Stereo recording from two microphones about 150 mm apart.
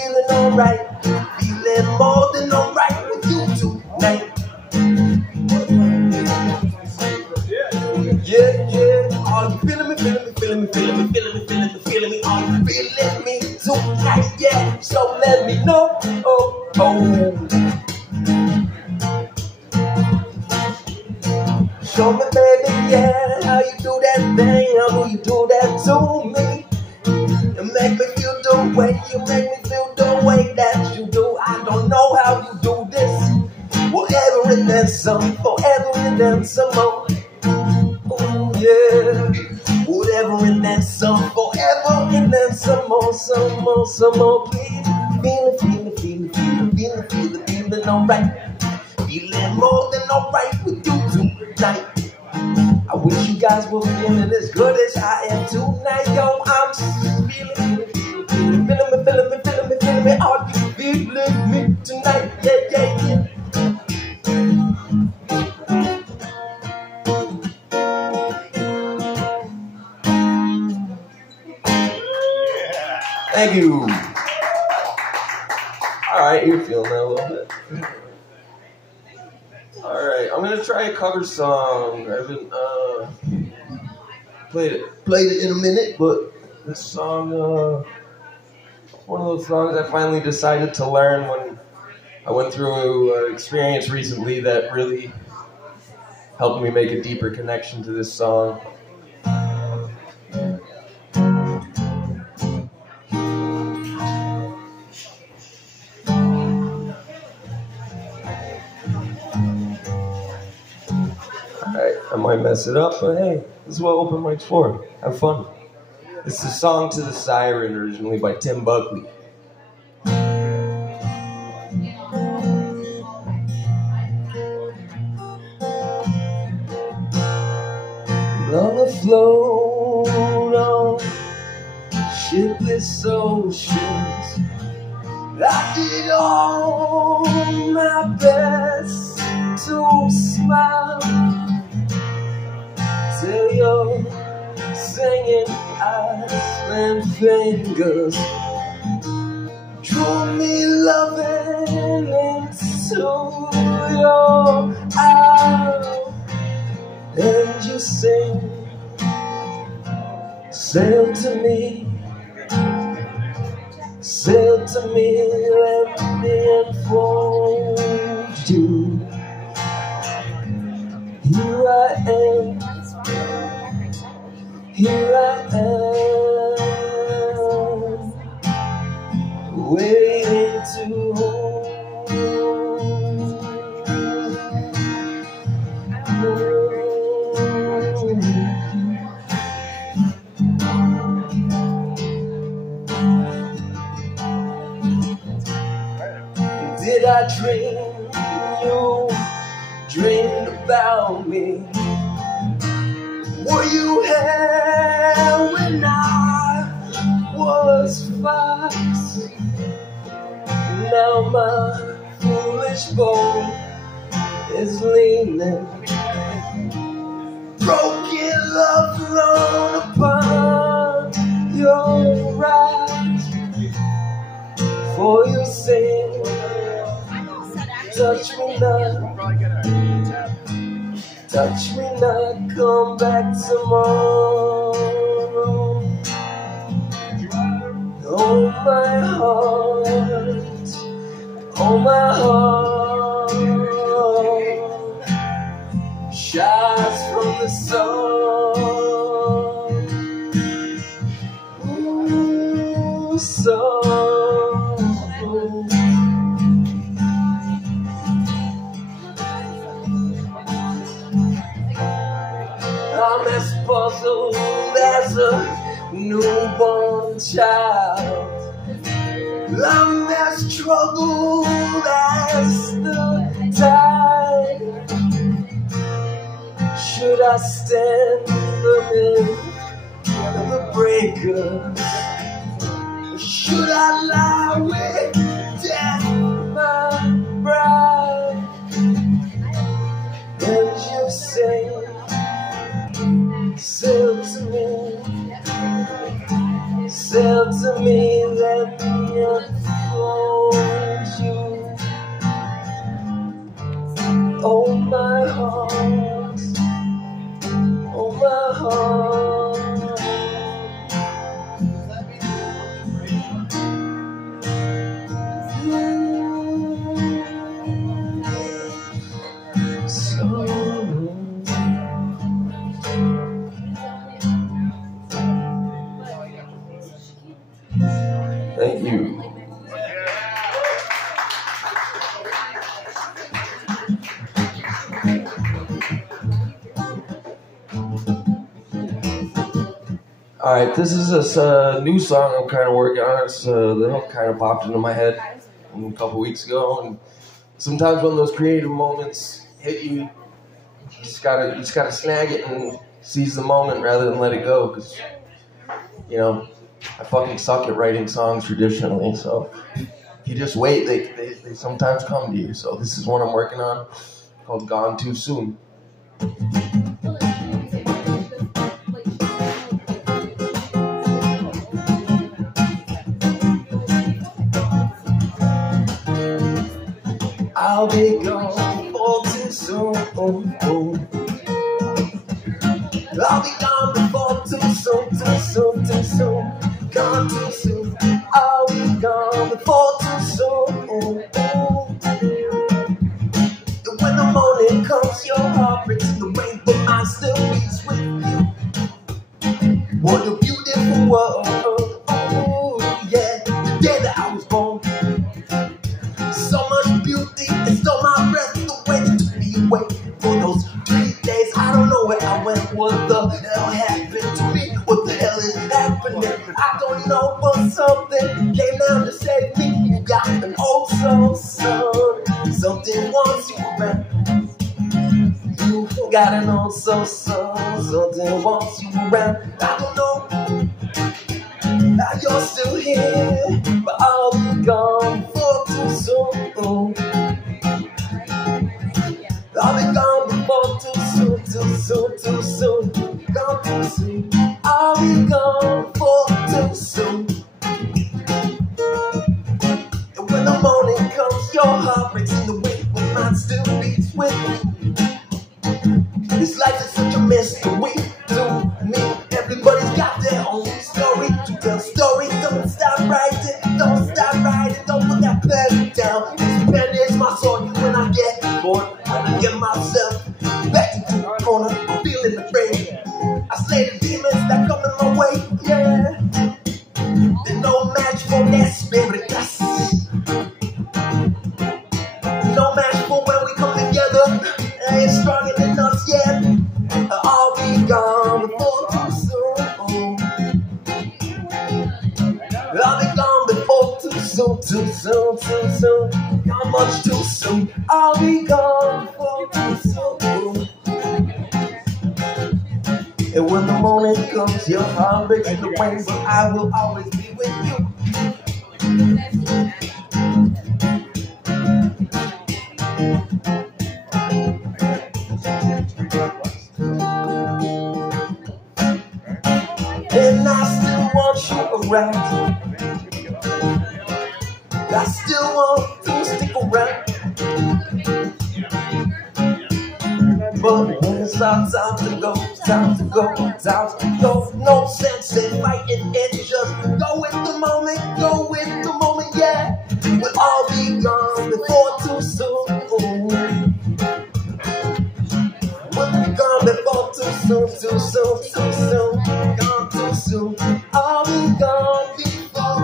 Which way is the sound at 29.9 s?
30° right (ahead or behind).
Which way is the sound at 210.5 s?
30° right (ahead or behind).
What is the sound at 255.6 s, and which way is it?
Music, 30° right (ahead or behind).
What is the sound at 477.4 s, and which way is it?
Music, 30° right (ahead or behind).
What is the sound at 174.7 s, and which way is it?
Music, 30° right (ahead or behind).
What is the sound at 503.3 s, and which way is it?
Music, 30° right (ahead or behind).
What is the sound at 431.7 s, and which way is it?
Music, 30° right (ahead or behind).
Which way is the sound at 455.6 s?
30° right (ahead or behind).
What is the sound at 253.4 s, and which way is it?
Music, 25° right (ahead or behind).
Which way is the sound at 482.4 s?
30° right (ahead or behind).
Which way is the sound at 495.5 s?
30° right (ahead or behind).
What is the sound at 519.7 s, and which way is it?
Music, 30° right (ahead or behind).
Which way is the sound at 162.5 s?
30° right (ahead or behind).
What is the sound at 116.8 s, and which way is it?
Music, 30° right (ahead or behind).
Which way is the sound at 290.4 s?
30° right (ahead or behind).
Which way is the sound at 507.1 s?
30° right (ahead or behind).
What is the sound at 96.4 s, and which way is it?
Speech, 25° right (ahead or behind).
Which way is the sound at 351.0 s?
30° right (ahead or behind).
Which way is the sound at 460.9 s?
30° right (ahead or behind).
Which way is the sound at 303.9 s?
30° right (ahead or behind).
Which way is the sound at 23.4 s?
30° right (ahead or behind).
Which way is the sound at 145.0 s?
30° right (ahead or behind).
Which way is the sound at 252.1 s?
30° right (ahead or behind).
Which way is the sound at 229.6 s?
30° right (ahead or behind).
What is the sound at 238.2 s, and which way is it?
Music, 30° right (ahead or behind).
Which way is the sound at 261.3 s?
30° right (ahead or behind).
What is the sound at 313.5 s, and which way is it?
Guitar, 30° right (ahead or behind).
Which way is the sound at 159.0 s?
25° right (ahead or behind).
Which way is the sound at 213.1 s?
30° right (ahead or behind).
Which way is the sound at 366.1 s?
30° right (ahead or behind).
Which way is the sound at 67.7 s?
30° right (ahead or behind).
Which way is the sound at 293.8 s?
30° right (ahead or behind).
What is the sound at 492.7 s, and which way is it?
Music, 30° right (ahead or behind).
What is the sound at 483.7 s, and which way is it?
Music, 30° right (ahead or behind).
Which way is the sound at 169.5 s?
30° right (ahead or behind).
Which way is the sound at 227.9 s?
30° right (ahead or behind).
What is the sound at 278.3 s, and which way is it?
Music, 30° right (ahead or behind).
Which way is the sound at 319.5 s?
30° right (ahead or behind).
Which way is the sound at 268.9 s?
30° right (ahead or behind).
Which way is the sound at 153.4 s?
30° right (ahead or behind).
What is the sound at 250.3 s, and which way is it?
Music, 30° right (ahead or behind).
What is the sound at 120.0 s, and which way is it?
Music, 30° right (ahead or behind).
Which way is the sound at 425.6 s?
30° right (ahead or behind).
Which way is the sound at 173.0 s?
25° right (ahead or behind).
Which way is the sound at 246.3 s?
30° right (ahead or behind).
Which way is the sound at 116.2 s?
30° right (ahead or behind).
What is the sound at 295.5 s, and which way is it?
Music, 30° right (ahead or behind).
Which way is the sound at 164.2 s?
30° right (ahead or behind).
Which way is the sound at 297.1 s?
30° right (ahead or behind).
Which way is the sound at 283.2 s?
30° right (ahead or behind).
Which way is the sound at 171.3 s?
30° right (ahead or behind).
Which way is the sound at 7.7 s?
30° right (ahead or behind).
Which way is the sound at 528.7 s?
30° right (ahead or behind).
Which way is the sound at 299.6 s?
30° right (ahead or behind).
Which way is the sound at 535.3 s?
30° right (ahead or behind).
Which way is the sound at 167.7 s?
30° right (ahead or behind).